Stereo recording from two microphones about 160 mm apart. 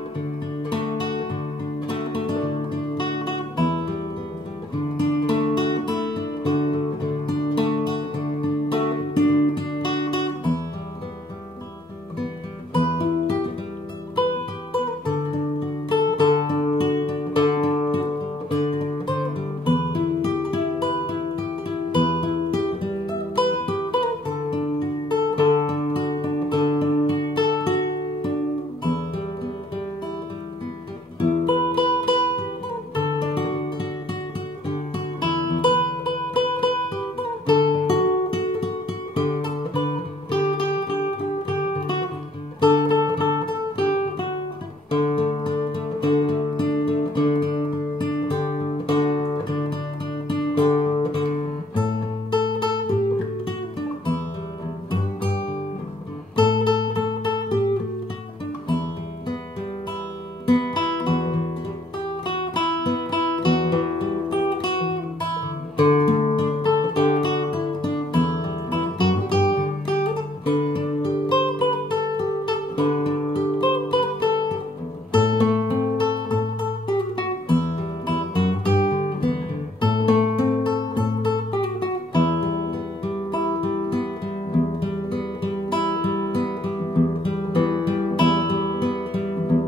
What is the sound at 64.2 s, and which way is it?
Music, 30° left (ahead or behind).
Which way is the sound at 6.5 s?
35° left (ahead or behind).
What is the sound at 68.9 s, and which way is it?
Music, 35° left (ahead or behind).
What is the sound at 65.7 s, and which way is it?
Guitar, 30° left (ahead or behind).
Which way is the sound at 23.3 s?
30° left (ahead or behind).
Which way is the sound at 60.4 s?
30° left (ahead or behind).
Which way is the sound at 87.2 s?
30° left (ahead or behind).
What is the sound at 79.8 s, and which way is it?
Music, 30° left (ahead or behind).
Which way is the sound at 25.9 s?
30° left (ahead or behind).